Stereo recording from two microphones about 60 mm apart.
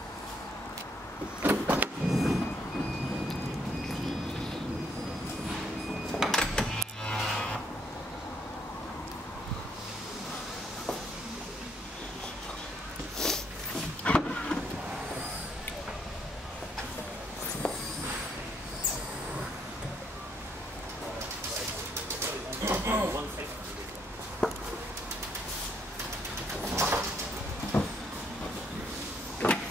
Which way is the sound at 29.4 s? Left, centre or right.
Left.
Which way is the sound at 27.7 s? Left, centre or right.
Left.